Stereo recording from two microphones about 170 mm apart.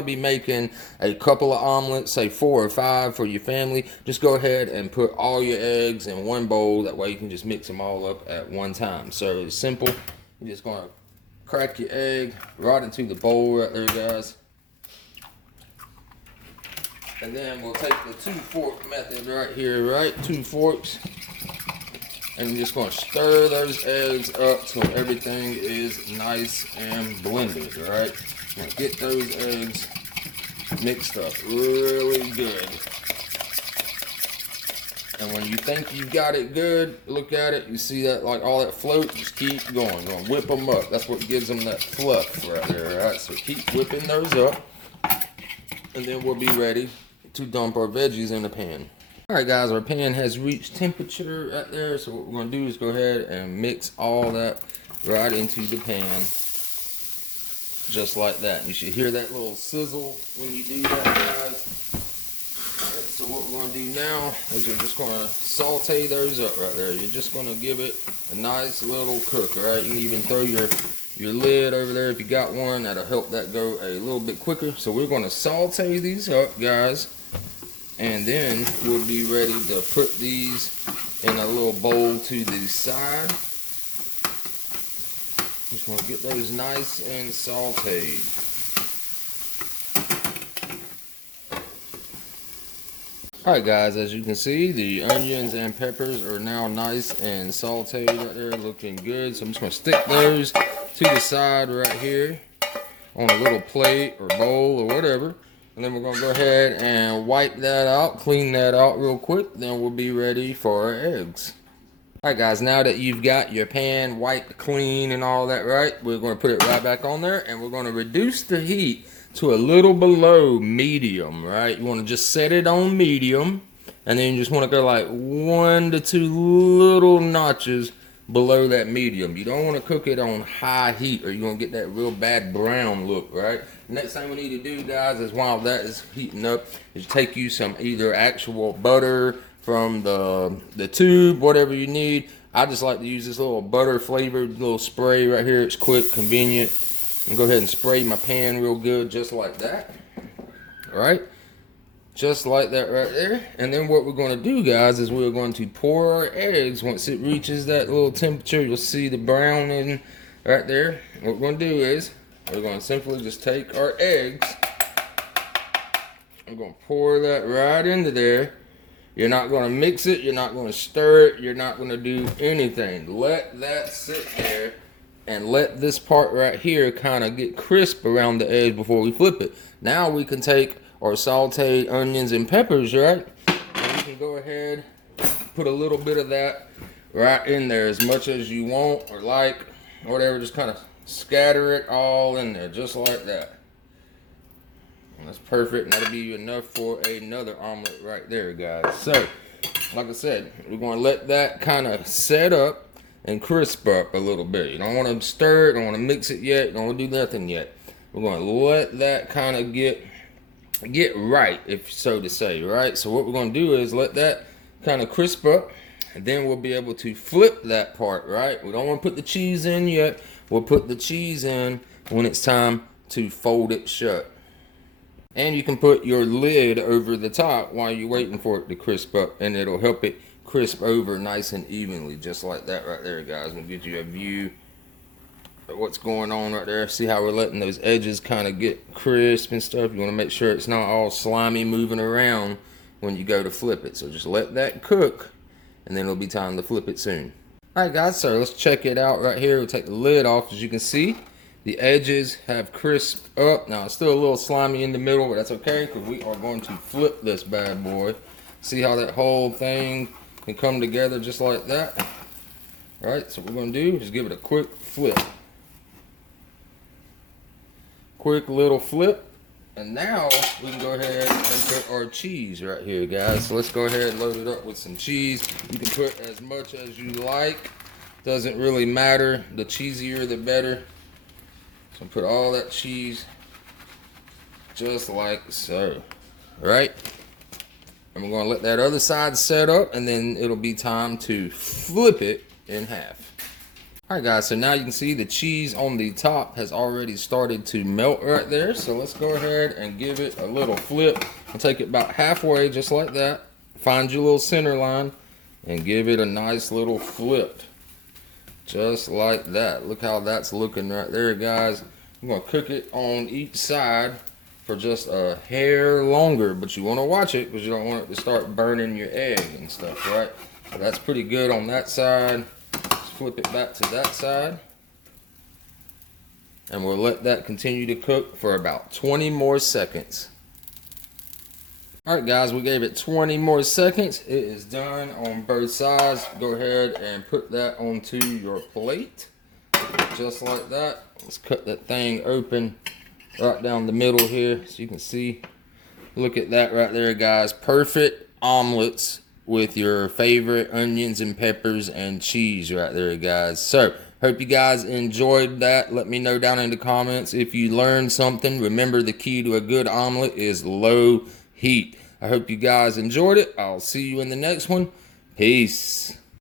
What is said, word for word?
be making a couple of omelets, say four or five for your family, just go ahead and put all your eggs in one bowl. That way you can just mix them all up at one time. So it's simple. You're just going to crack your egg right into the bowl right there, guys. And then we'll take the two fork method right here, right? Two forks. And I'm just going to stir those eggs up till everything is nice and blended, right? I'm going to get those eggs mixed up really good. And when you think you've got it good, look at it. You see that, like all that float? Just keep going. You're going to whip them up. That's what gives them that fluff right there, right? So keep whipping those up. And then we'll be ready to dump our veggies in the pan. Alright guys, our pan has reached temperature right there, so what we're going to do is go ahead and mix all that right into the pan, just like that. You should hear that little sizzle when you do that, guys. Alright, so what we're going to do now is we're just going to saute those up right there. You're just going to give it a nice little cook, alright? You can even throw your, your lid over there if you got one. That'll help that go a little bit quicker. So we're going to saute these up, guys. And then we'll be ready to put these in a little bowl to the side. Just want to get those nice and sauteed. Alright guys, as you can see, the onions and peppers are now nice and sauteed right there, looking good. So I'm just going to stick those to the side right here on a little plate or bowl or whatever. And then we're going to go ahead and wipe that out, clean that out real quick. Then we'll be ready for our eggs. Alright guys, now that you've got your pan wiped clean and all that right, we're going to put it right back on there. And we're going to reduce the heat to a little below medium, right? You want to just set it on medium. And then you just want to go like one to two little notches below that medium. You don't want to cook it on high heat or you're going to get that real bad brown look, right? Next thing we need to do, guys, is while that is heating up, is take you some either actual butter from the, the tube, whatever you need. I just like to use this little butter flavored little spray right here. It's quick, convenient. I'm going to go ahead and spray my pan real good, just like that. All right? Just like that right there. And then what we're going to do, guys, is we're going to pour our eggs. Once it reaches that little temperature, you'll see the browning right there. What we're going to do is we're going to simply just take our eggs. I'm going to pour that right into there. You're not going to mix it. You're not going to stir it. You're not going to do anything. Let that sit there and let this part right here kind of get crisp around the edge before we flip it. Now we can take our sauteed onions and peppers, right? And you can go ahead, put a little bit of that right in there, as much as you want or like, or whatever. Just kind of scatter it all in there, just like that. And that's perfect. That'll be enough for another omelet right there, guys. So, like I said, we're going to let that kind of set up and crisp up a little bit. You don't want to stir it, don't want to mix it yet, don't want to do nothing yet. We're going to let that kind of get get right, if so to say, right? So what we're going to do is let that kind of crisp up, and then we'll be able to flip that part, right? We don't want to put the cheese in yet. We'll put the cheese in when it's time to fold it shut. And you can put your lid over the top while you're waiting for it to crisp up, and it'll help it crisp over nice and evenly, just like that right there, guys. We'll get you a view of what's going on right there. See how we're letting those edges kind of get crisp and stuff. You want to make sure it's not all slimy moving around when you go to flip it. So just let that cook, and then it'll be time to flip it soon. Alright guys, so let's check it out right here. We'll take the lid off. As you can see, the edges have crisped up. Now it's still a little slimy in the middle, but that's okay, because we are going to flip this bad boy. See how that whole thing can come together just like that. All right, so what we're going to do is give it a quick flip. Quick little flip. And now we can go ahead and put our cheese right here, guys. So let's go ahead and load it up with some cheese. You can put as much as you like. Doesn't really matter. The cheesier, the better. So put all that cheese just like so. All right. And we're going to let that other side set up, and then it'll be time to flip it in half. Alright guys, so now you can see the cheese on the top has already started to melt right there. So let's go ahead and give it a little flip. I'll take it about halfway, just like that. Find your little center line and give it a nice little flip. Just like that. Look how that's looking right there, guys. I'm going to cook it on each side for just a hair longer, but you want to watch it because you don't want it to start burning your egg and stuff, right? So that's pretty good on that side. Flip it back to that side, and we'll let that continue to cook for about twenty more seconds. Alright guys, we gave it twenty more seconds. It is done on both sides. Go ahead and put that onto your plate, just like that. Let's cut that thing open right down the middle here so you can see. Look at that right there, guys. Perfect omelets with your favorite onions and peppers and cheese right there, guys. So hope you guys enjoyed that. Let me know down in the comments if you learned something. Remember, the key to a good omelet is low heat. I hope you guys enjoyed it. I'll see you in the next one. Peace.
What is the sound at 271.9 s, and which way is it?
Speech, 50° left (ahead or behind).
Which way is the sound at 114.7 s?
10° left (ahead or behind).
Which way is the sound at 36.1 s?
55° left (ahead or behind).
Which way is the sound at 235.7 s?
15° left (ahead or behind).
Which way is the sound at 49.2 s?
20° left (ahead or behind).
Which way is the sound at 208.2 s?
40° left (ahead or behind).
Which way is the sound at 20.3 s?
50° left (ahead or behind).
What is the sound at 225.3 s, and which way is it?
Speech, 25° left (ahead or behind).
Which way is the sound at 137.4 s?
60° left (ahead or behind).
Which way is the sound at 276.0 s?
50° left (ahead or behind).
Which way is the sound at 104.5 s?
50° left (ahead or behind).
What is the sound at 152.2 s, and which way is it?
Speech, 30° left (ahead or behind).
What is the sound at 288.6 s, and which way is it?
Speech, 20° left (ahead or behind).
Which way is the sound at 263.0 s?
60° left (ahead or behind).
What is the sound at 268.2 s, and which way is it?
Speech, 30° left (ahead or behind).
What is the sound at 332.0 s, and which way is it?
Speech, 35° left (ahead or behind).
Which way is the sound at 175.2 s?
25° left (ahead or behind).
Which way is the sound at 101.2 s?
50° left (ahead or behind).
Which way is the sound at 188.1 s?
55° left (ahead or behind).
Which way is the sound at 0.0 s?
40° left (ahead or behind).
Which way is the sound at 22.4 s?
50° left (ahead or behind).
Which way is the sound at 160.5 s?
55° left (ahead or behind).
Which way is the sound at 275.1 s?
35° left (ahead or behind).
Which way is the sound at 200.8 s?
35° left (ahead or behind).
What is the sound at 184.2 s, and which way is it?
Cutlery, 45° left (ahead or behind).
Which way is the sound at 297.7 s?
30° left (ahead or behind).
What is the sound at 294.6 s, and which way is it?
Speech, 35° left (ahead or behind).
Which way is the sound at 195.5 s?
55° left (ahead or behind).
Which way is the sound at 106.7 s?
35° left (ahead or behind).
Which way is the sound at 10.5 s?
55° left (ahead or behind).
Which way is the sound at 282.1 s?
55° left (ahead or behind).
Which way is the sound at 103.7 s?
60° left (ahead or behind).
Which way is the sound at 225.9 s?
40° left (ahead or behind).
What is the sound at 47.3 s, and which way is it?
Speech, 30° left (ahead or behind).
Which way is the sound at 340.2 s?
60° left (ahead or behind).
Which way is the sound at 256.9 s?
60° left (ahead or behind).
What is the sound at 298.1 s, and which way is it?
Speech, 45° left (ahead or behind).